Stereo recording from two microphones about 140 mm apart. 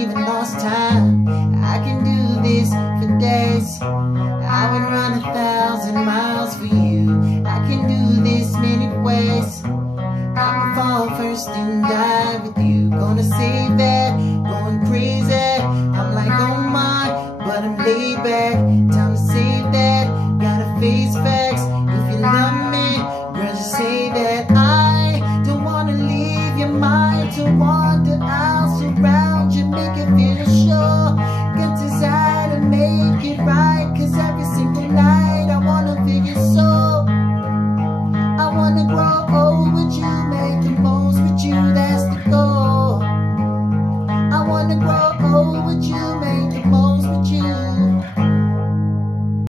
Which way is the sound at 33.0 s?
20° right (ahead or behind).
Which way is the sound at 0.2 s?
25° right (ahead or behind).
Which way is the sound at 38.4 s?
25° right (ahead or behind).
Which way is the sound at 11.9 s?
20° right (ahead or behind).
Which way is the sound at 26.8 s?
20° right (ahead or behind).